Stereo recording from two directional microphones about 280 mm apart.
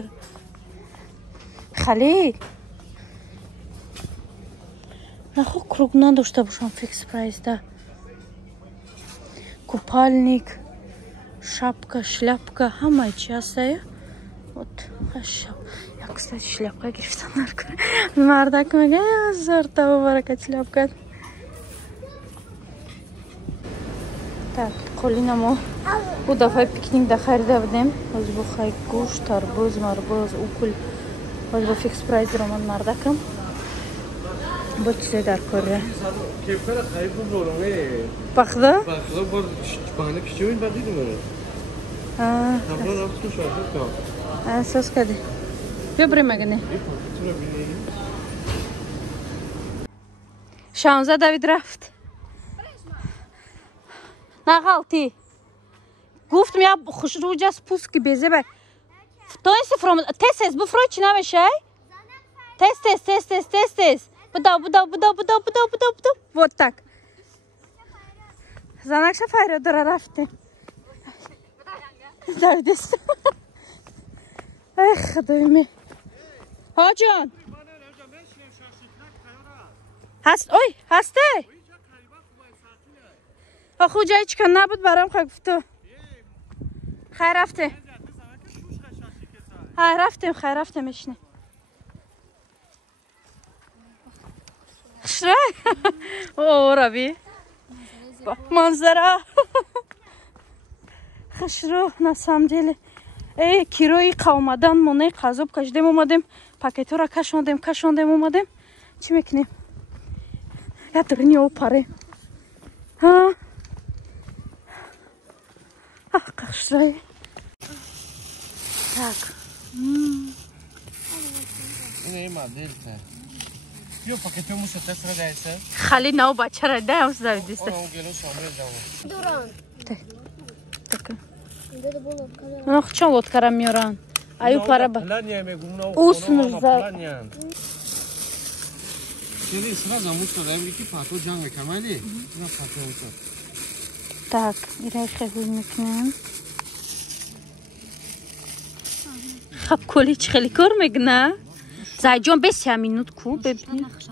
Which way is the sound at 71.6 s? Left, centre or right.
Centre.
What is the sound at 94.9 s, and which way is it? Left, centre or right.
Speech, centre.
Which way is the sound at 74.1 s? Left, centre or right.
Centre.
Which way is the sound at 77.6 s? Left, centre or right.
Centre.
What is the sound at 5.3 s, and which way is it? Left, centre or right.
Speech, right.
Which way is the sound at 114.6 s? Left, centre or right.
Centre.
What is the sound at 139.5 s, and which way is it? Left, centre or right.
Speech, right.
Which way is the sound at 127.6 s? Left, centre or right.
Right.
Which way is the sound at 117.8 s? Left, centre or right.
Right.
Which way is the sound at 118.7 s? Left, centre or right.
Centre.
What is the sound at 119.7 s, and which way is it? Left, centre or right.
Ratchet, right.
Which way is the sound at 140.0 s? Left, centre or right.
Right.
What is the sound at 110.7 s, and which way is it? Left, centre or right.
Speech, centre.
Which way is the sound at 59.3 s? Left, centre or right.
Centre.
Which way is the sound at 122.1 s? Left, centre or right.
Right.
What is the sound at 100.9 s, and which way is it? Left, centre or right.
Speech, centre.